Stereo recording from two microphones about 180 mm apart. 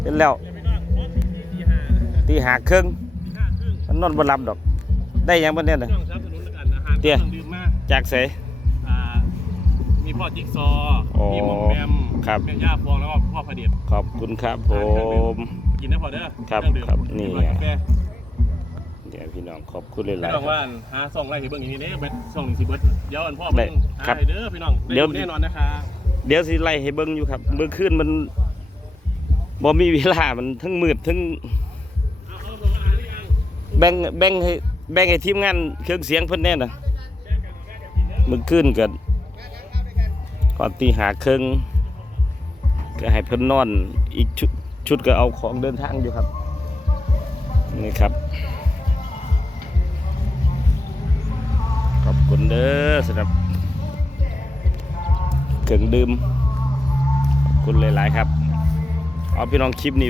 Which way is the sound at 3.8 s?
20° right (ahead or behind).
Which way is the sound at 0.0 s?
10° right (ahead or behind).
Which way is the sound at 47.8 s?
Centre (ahead or behind).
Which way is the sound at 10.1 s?
10° right (ahead or behind).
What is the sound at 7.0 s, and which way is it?
Music, 5° right (ahead or behind).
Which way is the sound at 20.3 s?
25° right (ahead or behind).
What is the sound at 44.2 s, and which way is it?
Speech, 5° left (ahead or behind).